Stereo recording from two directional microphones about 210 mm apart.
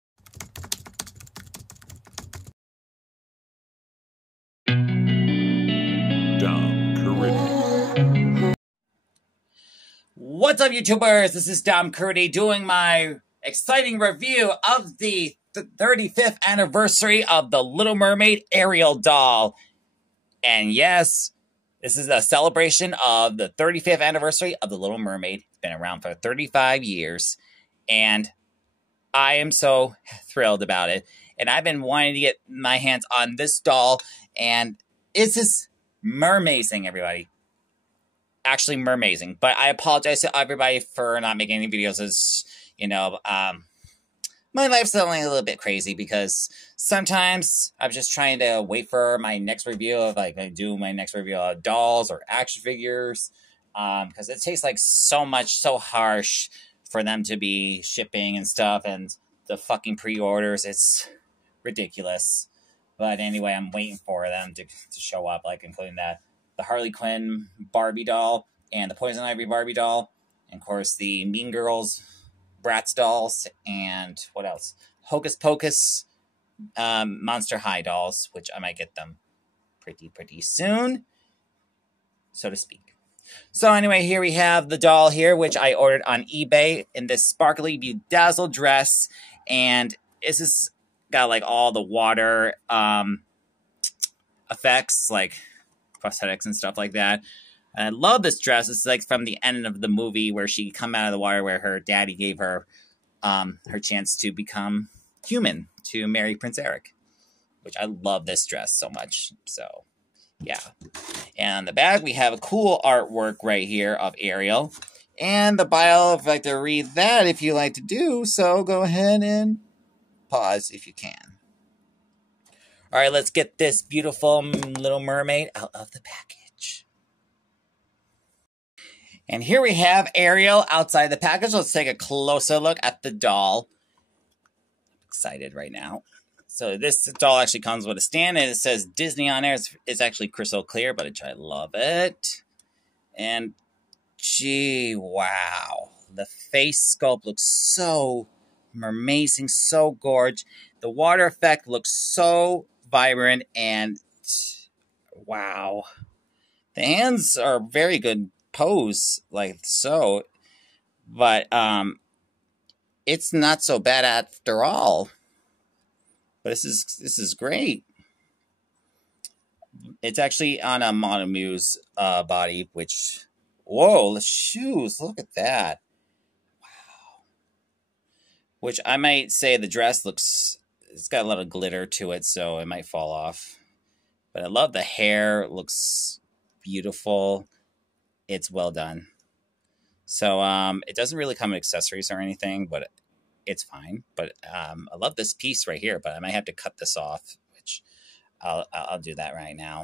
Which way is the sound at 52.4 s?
30° right (ahead or behind).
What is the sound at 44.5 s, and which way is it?
Speech, 5° left (ahead or behind).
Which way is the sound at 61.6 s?
15° right (ahead or behind).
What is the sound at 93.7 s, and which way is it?
Scissors, 10° left (ahead or behind).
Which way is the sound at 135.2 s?
5° right (ahead or behind).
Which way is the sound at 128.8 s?
5° right (ahead or behind).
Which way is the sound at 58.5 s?
Centre (ahead or behind).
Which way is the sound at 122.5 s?
Centre (ahead or behind).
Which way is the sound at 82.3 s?
10° left (ahead or behind).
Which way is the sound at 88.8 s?
5° left (ahead or behind).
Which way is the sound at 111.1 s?
Centre (ahead or behind).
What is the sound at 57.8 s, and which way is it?
Speech, 25° left (ahead or behind).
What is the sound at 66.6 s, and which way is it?
Speech, 20° right (ahead or behind).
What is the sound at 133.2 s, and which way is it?
Speech, 5° left (ahead or behind).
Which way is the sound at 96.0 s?
10° left (ahead or behind).